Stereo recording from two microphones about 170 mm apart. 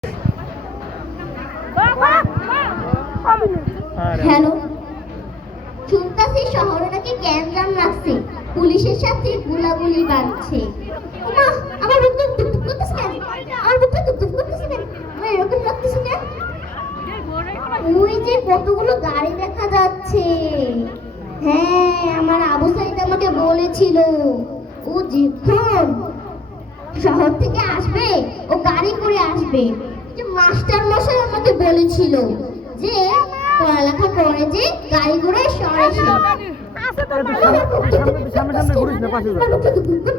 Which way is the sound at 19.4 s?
75° left (ahead or behind).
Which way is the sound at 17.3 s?
25° left (ahead or behind).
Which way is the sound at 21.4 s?
65° left (ahead or behind).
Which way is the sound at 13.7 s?
65° left (ahead or behind).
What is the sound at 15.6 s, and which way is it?
A child's voice, 60° left (ahead or behind).